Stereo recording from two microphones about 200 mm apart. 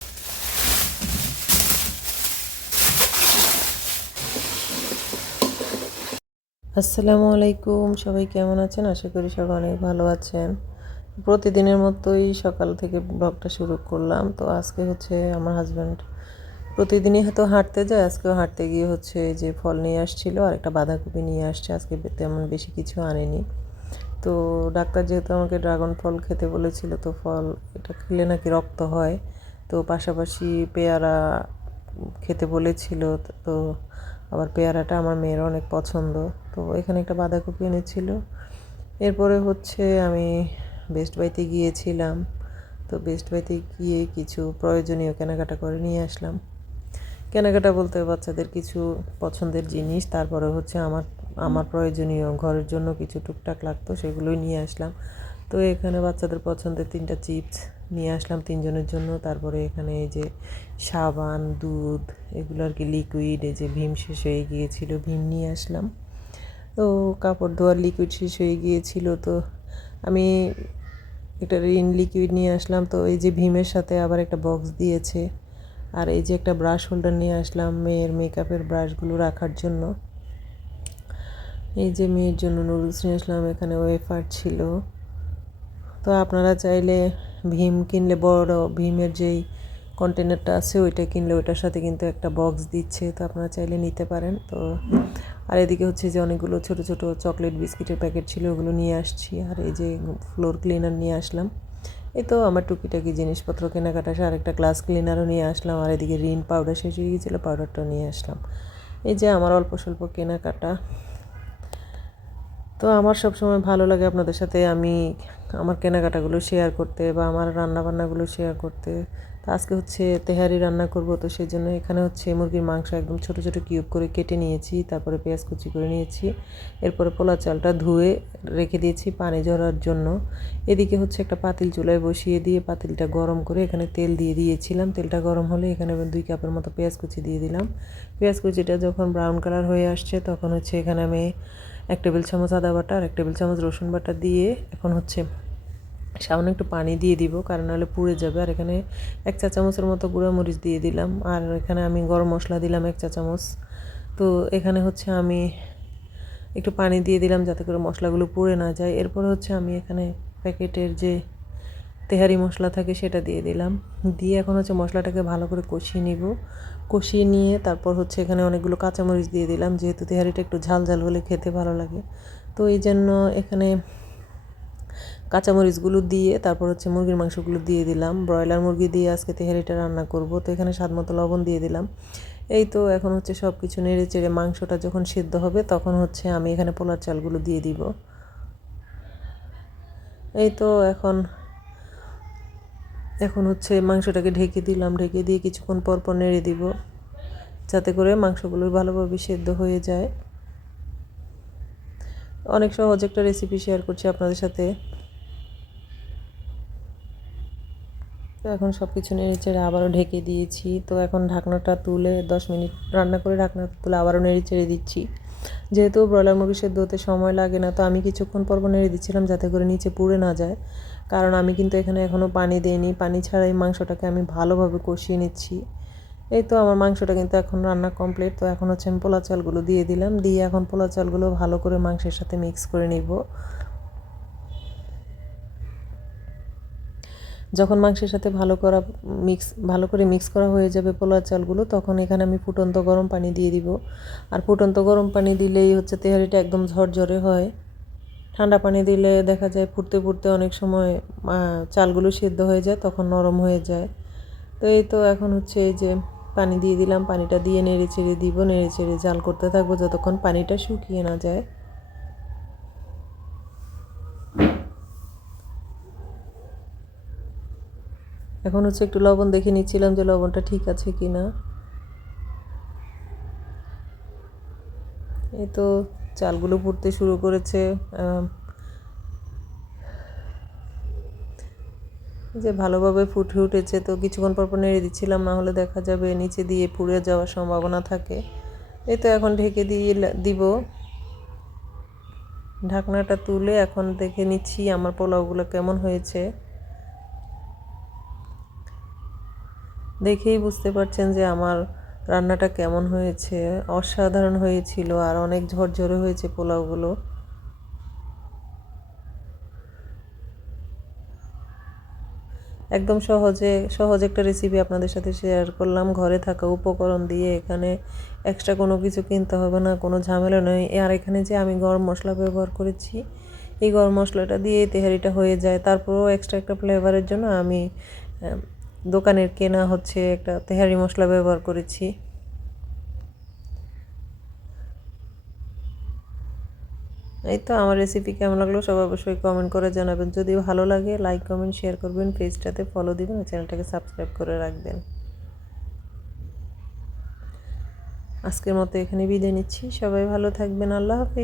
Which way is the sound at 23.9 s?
20° left (ahead or behind).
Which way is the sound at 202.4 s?
20° left (ahead or behind).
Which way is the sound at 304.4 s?
10° left (ahead or behind).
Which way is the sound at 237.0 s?
25° left (ahead or behind).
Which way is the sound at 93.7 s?
15° left (ahead or behind).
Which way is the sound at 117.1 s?
15° left (ahead or behind).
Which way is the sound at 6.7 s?
35° left (ahead or behind).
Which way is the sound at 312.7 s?
10° left (ahead or behind).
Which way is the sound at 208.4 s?
20° left (ahead or behind).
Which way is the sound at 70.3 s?
20° left (ahead or behind).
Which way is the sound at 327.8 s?
15° left (ahead or behind).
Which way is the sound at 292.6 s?
10° left (ahead or behind).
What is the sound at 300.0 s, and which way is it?
Speech, 10° left (ahead or behind).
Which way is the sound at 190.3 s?
20° left (ahead or behind).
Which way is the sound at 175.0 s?
20° left (ahead or behind).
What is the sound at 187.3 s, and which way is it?
A woman's voice, 15° left (ahead or behind).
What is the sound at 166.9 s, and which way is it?
Speech, 25° left (ahead or behind).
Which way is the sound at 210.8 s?
25° left (ahead or behind).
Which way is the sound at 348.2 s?
15° left (ahead or behind).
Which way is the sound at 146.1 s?
5° left (ahead or behind).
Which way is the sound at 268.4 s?
20° left (ahead or behind).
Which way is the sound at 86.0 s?
20° left (ahead or behind).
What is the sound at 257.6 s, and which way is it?
Speech, 25° left (ahead or behind).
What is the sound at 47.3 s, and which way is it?
Speech, 15° left (ahead or behind).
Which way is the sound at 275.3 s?
25° left (ahead or behind).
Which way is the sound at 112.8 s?
20° left (ahead or behind).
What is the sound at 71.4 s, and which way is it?
Speech, 20° left (ahead or behind).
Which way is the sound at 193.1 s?
10° left (ahead or behind).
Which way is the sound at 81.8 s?
20° left (ahead or behind).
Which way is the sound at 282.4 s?
15° left (ahead or behind).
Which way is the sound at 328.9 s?
10° left (ahead or behind).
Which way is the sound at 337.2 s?
15° left (ahead or behind).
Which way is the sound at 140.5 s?
10° left (ahead or behind).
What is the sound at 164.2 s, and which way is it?
Speech, 10° left (ahead or behind).